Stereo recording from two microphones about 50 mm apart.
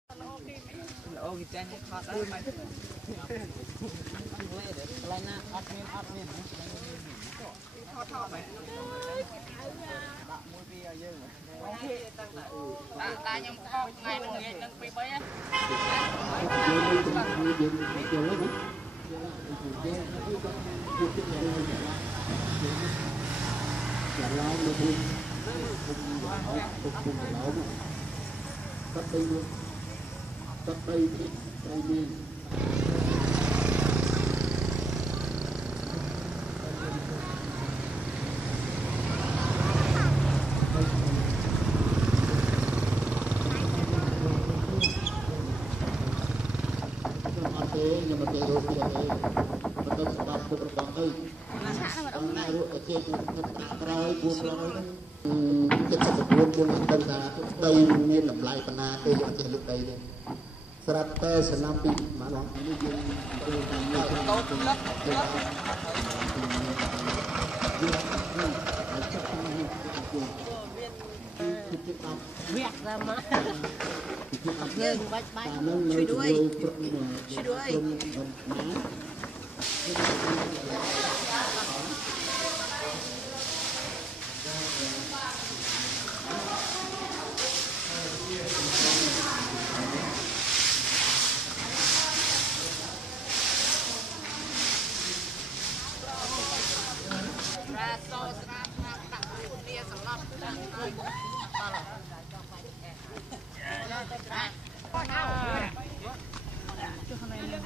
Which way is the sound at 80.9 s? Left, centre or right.
Centre.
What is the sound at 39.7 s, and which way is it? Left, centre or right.
Vehicle, centre.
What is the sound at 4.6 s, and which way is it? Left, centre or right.
Speech, right.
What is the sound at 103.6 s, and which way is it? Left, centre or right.
Vehicle, centre.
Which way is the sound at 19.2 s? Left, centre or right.
Centre.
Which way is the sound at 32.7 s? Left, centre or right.
Right.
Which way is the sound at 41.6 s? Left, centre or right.
Centre.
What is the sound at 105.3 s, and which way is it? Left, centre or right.
Vehicle, centre.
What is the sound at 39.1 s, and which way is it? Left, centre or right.
Vehicle, right.